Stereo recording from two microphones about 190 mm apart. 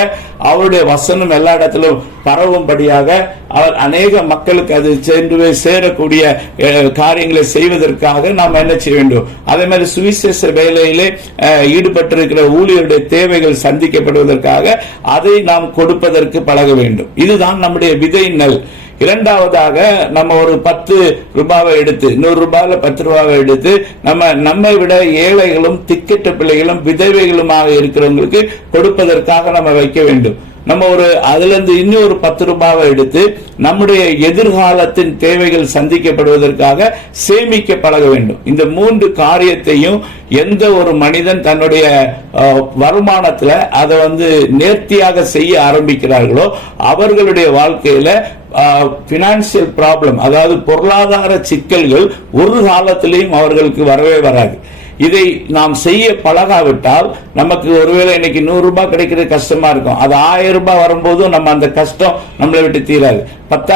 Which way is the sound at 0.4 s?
40° left (ahead or behind).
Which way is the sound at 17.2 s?
50° left (ahead or behind).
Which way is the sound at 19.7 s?
40° left (ahead or behind).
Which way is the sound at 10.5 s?
50° left (ahead or behind).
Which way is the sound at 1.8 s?
45° left (ahead or behind).